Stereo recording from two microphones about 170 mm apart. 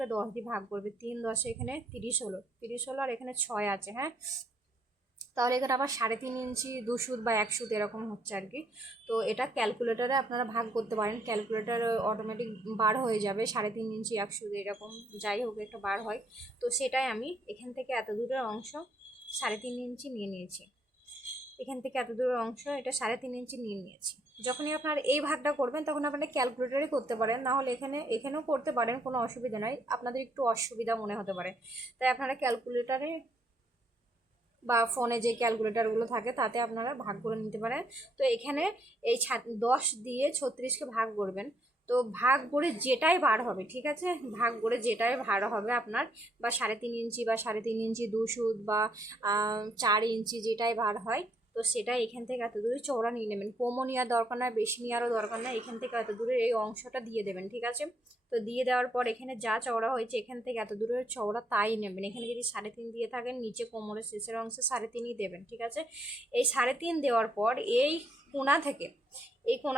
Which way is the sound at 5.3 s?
20° right (ahead or behind).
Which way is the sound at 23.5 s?
10° right (ahead or behind).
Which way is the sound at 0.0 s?
10° right (ahead or behind).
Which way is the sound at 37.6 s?
10° right (ahead or behind).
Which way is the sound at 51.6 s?
Centre (ahead or behind).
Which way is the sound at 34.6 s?
15° right (ahead or behind).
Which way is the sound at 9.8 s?
20° right (ahead or behind).